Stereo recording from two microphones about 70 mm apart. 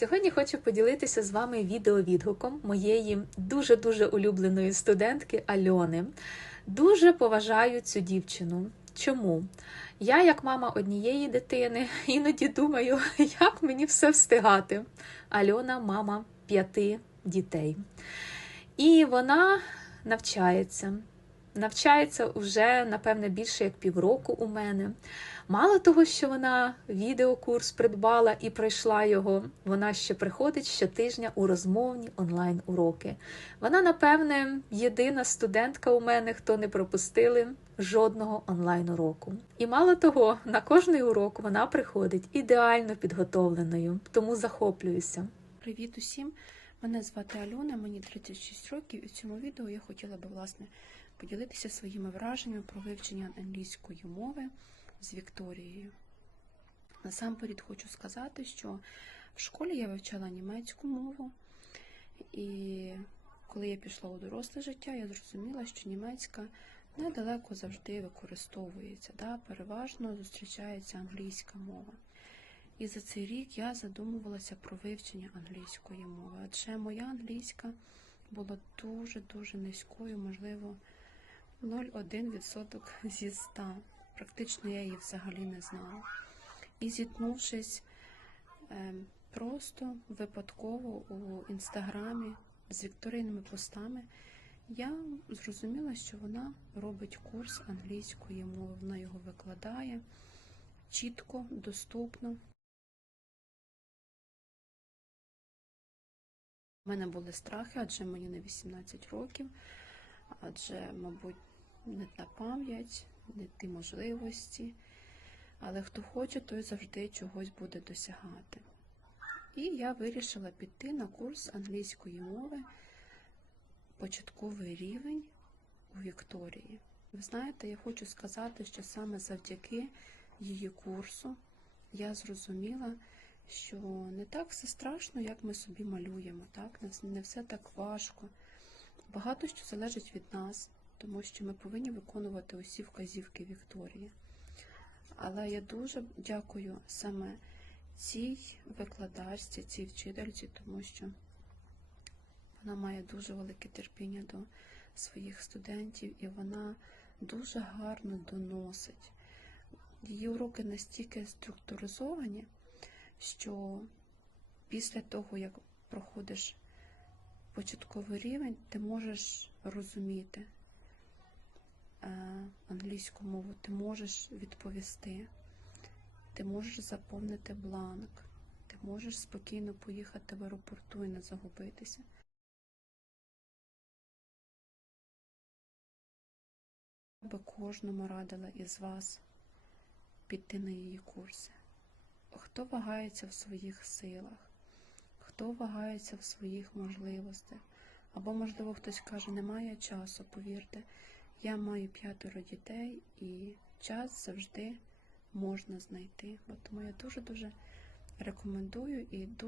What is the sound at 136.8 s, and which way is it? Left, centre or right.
Speech, left.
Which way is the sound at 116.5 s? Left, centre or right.
Left.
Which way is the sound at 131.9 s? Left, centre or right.
Left.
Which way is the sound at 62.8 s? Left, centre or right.
Left.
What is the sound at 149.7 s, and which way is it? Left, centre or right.
Speech, left.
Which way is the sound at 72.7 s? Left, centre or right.
Left.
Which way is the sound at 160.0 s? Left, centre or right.
Left.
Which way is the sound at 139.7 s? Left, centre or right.
Left.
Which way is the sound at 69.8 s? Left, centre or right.
Left.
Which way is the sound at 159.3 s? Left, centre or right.
Left.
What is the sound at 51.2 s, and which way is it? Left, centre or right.
Speech, left.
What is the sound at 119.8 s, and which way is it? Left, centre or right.
Speech, left.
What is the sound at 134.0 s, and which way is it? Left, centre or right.
Speech, left.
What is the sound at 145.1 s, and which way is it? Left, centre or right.
Speech, left.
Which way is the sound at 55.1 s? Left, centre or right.
Left.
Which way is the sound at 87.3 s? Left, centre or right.
Left.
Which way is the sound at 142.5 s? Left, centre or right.
Left.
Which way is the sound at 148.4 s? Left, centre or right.
Left.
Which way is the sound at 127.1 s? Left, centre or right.
Left.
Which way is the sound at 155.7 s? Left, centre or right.
Left.